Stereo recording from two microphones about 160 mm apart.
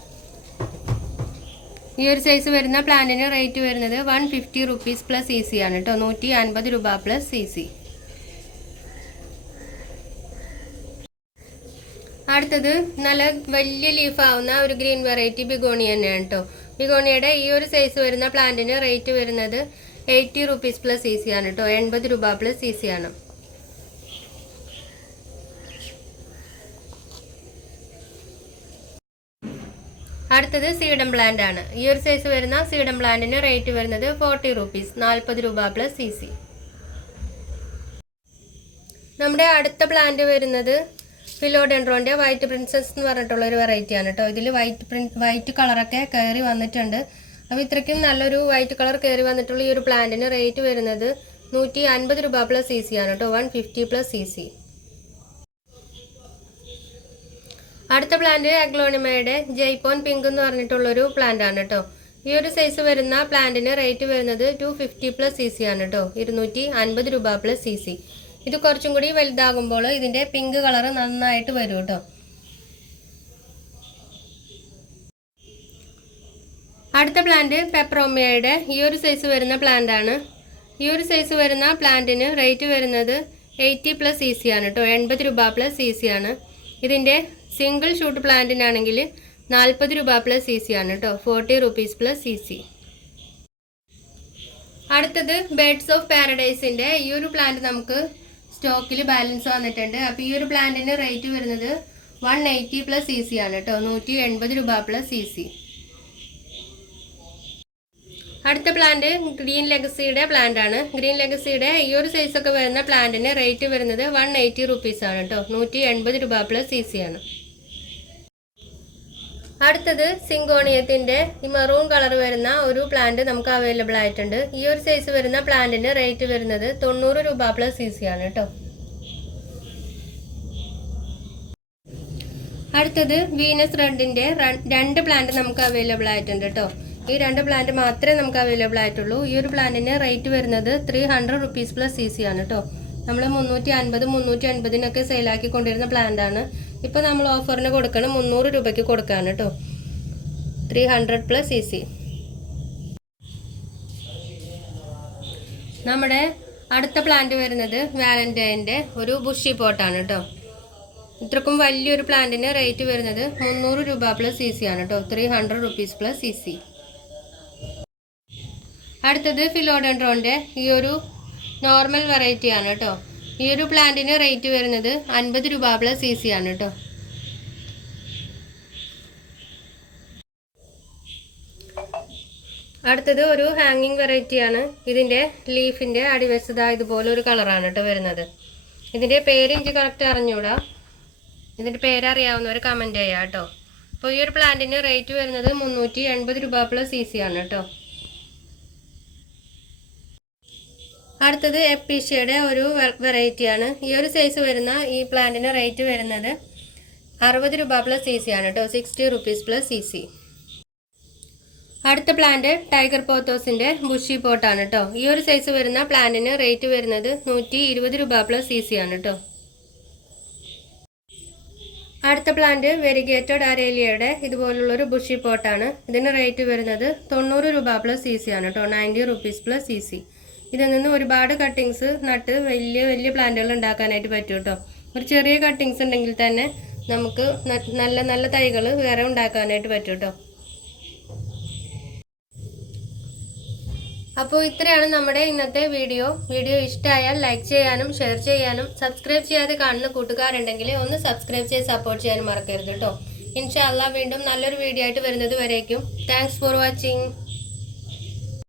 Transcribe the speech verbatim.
ഈ ഒരു സൈസ് വരുന്ന പ്ലാന്റിന് റേറ്റ് വരുന്നത് one fifty rupees plus C C ആണ് കേട്ടോ. നൂറ്റി അൻപത് രൂപ പ്ലസ് സി സി. അടുത്തത് നല്ല വലിയ ലീഫ് ആവുന്ന ഒരു ഗ്രീൻ വെറൈറ്റി ബിഗോണിയ തന്നെയാണ് കേട്ടോ. ബിഗോണിയയുടെ ഈ ഒരു സൈസ് വരുന്ന പ്ലാന്റിന് റേറ്റ് വരുന്നത് eighty rupees plus C C ആണ് കേട്ടോ. എൺപത് രൂപ പ്ലസ് സി സി ആണ്. അടുത്തത് സീഡം പ്ലാന്റ് ആണ്. ഈ ഒരു സൈസ് വരുന്ന സീഡം പ്ലാന്റിന് റേറ്റ് വരുന്നത് ഫോർട്ടി റുപ്പീസ് നാൽപ്പത് രൂപ പ്ലസ് സി സി. നമ്മുടെ അടുത്ത പ്ലാന്റ് വരുന്നത് ഫിലോഡെൻഡ്രോന്റെ വൈറ്റ് പ്രിൻസസ് എന്ന് പറഞ്ഞിട്ടുള്ള ഒരു വെറൈറ്റി ആണ് കേട്ടോ. ഇതിൽ വൈറ്റ് പ്രിന്റ് വൈറ്റ് കളറൊക്കെ കയറി വന്നിട്ടുണ്ട്. അപ്പോൾ ഇത്രയ്ക്കും നല്ലൊരു വൈറ്റ് കളർ കയറി വന്നിട്ടുള്ള ഈ ഒരു പ്ലാന്റിന് റേറ്റ് വരുന്നത് നൂറ്റി അൻപത് രൂപ പ്ലസ് സി സി ആണ് കേട്ടോ. One fifty plus C C. അടുത്ത പ്ലാന്റ് അഗ്ലോണിമയുടെ ജയ്പോൺ പിങ്ക് എന്ന് പറഞ്ഞിട്ടുള്ളൊരു പ്ലാന്റ് ആണ് കേട്ടോ. ഈ ഒരു സൈസ് വരുന്ന പ്ലാന്റിന് റേറ്റ് വരുന്നത് to fifty plus C C ആണ് കേട്ടോ. ഇരുന്നൂറ്റി അൻപത് രൂപ പ്ലസ് സി സി. ഇത് കുറച്ചും കൂടി വലുതാകുമ്പോൾ ഇതിന്റെ പിങ്ക് കളർ നന്നായിട്ട് വരും കേട്ടോ. അടുത്ത പ്ലാന്റ് പെപ്പറോമിയയുടെ ഈ ഒരു സൈസ് വരുന്ന പ്ലാന്റ് ആണ്. ഈ ഒരു സൈസ് വരുന്ന പ്ലാന്റിന് റേറ്റ് വരുന്നത് എയ്റ്റി പ്ലസ് സി സി ആണ് കേട്ടോ. എൺപത് രൂപ പ്ലസ് സി സി ആണ്. ഇതിന്റെ സിംഗിൾ ഷൂട്ട് പ്ലാന്റിനാണെങ്കിൽ നാൽപ്പത് രൂപ പ്ലസ് സി സി ആണ് കേട്ടോ. Forty rupees plus C C. അടുത്തത് ബേർഡ്സ് ഓഫ് പാരഡൈസിന്റെ ഈ ഒരു പ്ലാന്റ് നമുക്ക് സ്റ്റോക്കിൽ ബാലൻസ് വന്നിട്ടുണ്ട്. അപ്പോൾ ഈ ഒരു പ്ലാന്റിന് റേറ്റ് വരുന്നത് one eighty plus C C ആണ് കേട്ടോ. നൂറ്റി എൺപത് രൂപ പ്ലസ് സി സി. അടുത്ത പ്ലാന്റ് ഗ്രീൻ ലെഗസിയുടെ പ്ലാന്റ് ആണ്. ഗ്രീൻ ലെഗസിയുടെ ഈ ഒരു സൈസ് ഒക്കെ വരുന്ന പ്ലാന്റിന് റേറ്റ് വരുന്നത് വൺ എയ്റ്റി റുപ്പീസ് ആണ് കേട്ടോ. നൂറ്റി എൺപത് രൂപ പ്ലസ് സി സി ആണ്. അടുത്തത് സിങ്കോണിയത്തിന്റെ ഈ മെറൂൺ കളർ വരുന്ന ഒരു പ്ലാന്റ് നമുക്ക് അവൈലബിൾ ആയിട്ടുണ്ട്. ഈ ഒരു സൈസ് വരുന്ന പ്ലാന്റിന് റേറ്റ് വരുന്നത് തൊണ്ണൂറ് രൂപ പ്ലസ് സി സി ആണ് കേട്ടോ. അടുത്തത് വീനസ് റെഡിന്റെ രണ്ട് പ്ലാന്റ് നമുക്ക് അവൈലബിൾ ആയിട്ടുണ്ട് കേട്ടോ. ഈ രണ്ട് പ്ലാന്റ് മാത്രമേ നമുക്ക് അവൈലബിൾ ആയിട്ടുള്ളൂ. ഈ ഒരു പ്ലാന്റിന് റേറ്റ് വരുന്നത് three hundred rupees plus C C ആണ് കേട്ടോ. നമ്മൾ മുന്നൂറ്റി അൻപത് മുന്നൂറ്റി അൻപതിനൊക്കെ സെയിലാക്കി കൊണ്ടിരുന്ന പ്ലാന്റ് ആണ്. ഇപ്പോൾ നമ്മൾ ഓഫറിന് കൊടുക്കണം മുന്നൂറ് രൂപയ്ക്ക് കൊടുക്കാണ് കേട്ടോ. Three hundred plus C C. നമ്മുടെ അടുത്ത പ്ലാന്റ് വരുന്നത് വാലന്റൈൻ്റെ ഒരു ബുഷി പോട്ടാണ് കേട്ടോ. ഇത്രക്കും വലിയൊരു പ്ലാന്റിന് റേറ്റ് വരുന്നത് മുന്നൂറ് രൂപ പ്ലസ് സി സി ആണ് കേട്ടോ. Three hundred rupees plus C C. അടുത്തത് ഫിലോഡെൻഡ്രോന്റെ ഈ ഒരു നോർമൽ വെറൈറ്റി ആണ് കേട്ടോ. ഈ ഒരു പ്ലാന്റിന് റേറ്റ് വരുന്നത് അൻപത് രൂപ പ്ലസ് സി സി ആണ് കേട്ടോ. അടുത്തത് ഒരു ഹാങ്ങിങ് വെറൈറ്റി ആണ്. ഇതിന്റെ ലീഫിന്റെ അടിവശത ഇതുപോലെ ഒരു കളറാണ് കേട്ടോ വരുന്നത്. ഇതിന്റെ പേര് എനിക്ക് കറക്റ്റ് അറിഞ്ഞൂടാ. ഇതിന്റെ പേരറിയാവുന്നവർ കമന്റ് ചെയ്യാം കേട്ടോ. അപ്പോൾ ഈ ഒരു പ്ലാന്റിന് റേറ്റ് വരുന്നത് മുന്നൂറ്റി എൺപത് രൂപ പ്ലസ് സി സി ആണ് കേട്ടോ. അടുത്തത് എപ്പീഷ്യയുടെ ഒരു വെറൈറ്റി ആണ്. ഈ ഒരു സൈസ് വരുന്ന ഈ പ്ലാന്റിന് റേറ്റ് വരുന്നത് അറുപത് രൂപ പ്ലസ് സി സി ആണ് കേട്ടോ. Sixty rupees plus C C. അടുത്ത പ്ലാന്റ് ടൈഗർ പോത്തോസിന്റെ ബുഷി പോട്ടാണ് കേട്ടോ. ഈ ഒരു സൈസ് വരുന്ന പ്ലാന്റിന് റേറ്റ് വരുന്നത് നൂറ്റി ഇരുപത് രൂപ പ്ലസ് സി സി ആണ് കേട്ടോ. അടുത്ത പ്ലാന്റ് വെരിഗേറ്റഡ് അരേലിയയുടെ ഇതുപോലുള്ളൊരു ബുഷി പോട്ടാണ്. ഇതിന് റേറ്റ് വരുന്നത് തൊണ്ണൂറ് രൂപ പ്ലസ് സി സി ആണ് കേട്ടോ. Ninety rupees plus C C. ഇതിൽ നിന്ന് ഒരുപാട് കട്ടിങ്സ് നട്ട് വലിയ വലിയ പ്ലാന്റുകൾ ഉണ്ടാക്കാനായിട്ട് പറ്റും കേട്ടോ. ഒരു ചെറിയ കട്ടിങ്സ് ഉണ്ടെങ്കിൽ തന്നെ നമുക്ക് നല്ല നല്ല തൈകൾ വേറെ ഉണ്ടാക്കാനായിട്ട് പറ്റും കേട്ടോ. അപ്പോൾ ഇത്രയാണ് നമ്മുടെ ഇന്നത്തെ വീഡിയോ. വീഡിയോ ഇഷ്ടമായാൽ ലൈക്ക് ചെയ്യാനും ഷെയർ ചെയ്യാനും സബ്സ്ക്രൈബ് ചെയ്യാതെ കാണുന്ന കൂട്ടുകാരുണ്ടെങ്കിൽ ഒന്ന് സബ്സ്ക്രൈബ് ചെയ്ത് സപ്പോർട്ട് ചെയ്യാനും മറക്കരുത് കേട്ടോ. ഇൻഷാ അല്ലാഹ് വീണ്ടും നല്ലൊരു വീഡിയോ ആയിട്ട് വരുന്നത് വരേക്കും. Thanks for watching.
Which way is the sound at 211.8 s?
70° left (ahead or behind).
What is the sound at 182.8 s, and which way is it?
A woman's voice, 65° left (ahead or behind).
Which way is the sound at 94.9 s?
90° left.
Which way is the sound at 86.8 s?
90° left.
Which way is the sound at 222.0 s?
90° left.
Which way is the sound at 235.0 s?
90° left.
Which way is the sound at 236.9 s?
55° left (ahead or behind).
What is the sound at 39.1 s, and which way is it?
A woman's voice, 75° left (ahead or behind).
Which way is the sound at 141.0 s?
80° left.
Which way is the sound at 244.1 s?
75° left (ahead or behind).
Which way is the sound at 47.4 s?
60° left (ahead or behind).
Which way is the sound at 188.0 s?
60° left (ahead or behind).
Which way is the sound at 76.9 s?
90° left.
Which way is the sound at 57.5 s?
90° left.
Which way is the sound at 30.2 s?
90° left.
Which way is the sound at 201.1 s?
60° left (ahead or behind).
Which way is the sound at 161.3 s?
65° left (ahead or behind).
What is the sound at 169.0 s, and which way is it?
A woman's voice, 75° left (ahead or behind).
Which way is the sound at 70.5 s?
60° left (ahead or behind).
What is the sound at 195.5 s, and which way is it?
A woman's voice, 70° left (ahead or behind).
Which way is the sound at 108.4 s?
90° left.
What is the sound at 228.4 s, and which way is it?
A woman's voice, 90° left.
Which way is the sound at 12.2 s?
90° left.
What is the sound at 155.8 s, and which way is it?
A woman's voice, 90° left.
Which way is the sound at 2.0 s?
85° left.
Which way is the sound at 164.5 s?
65° left (ahead or behind).